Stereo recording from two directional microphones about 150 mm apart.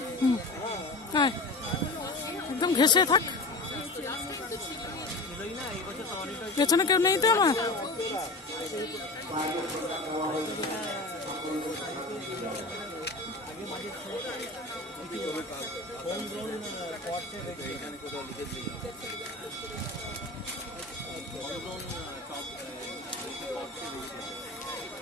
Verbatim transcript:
হুম হ্যাঁ একদম ঘেঁষে থাক। পেছনে কেউ নেই তো আমার?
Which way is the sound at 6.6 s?
25° left (ahead or behind).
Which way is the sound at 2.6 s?
30° left (ahead or behind).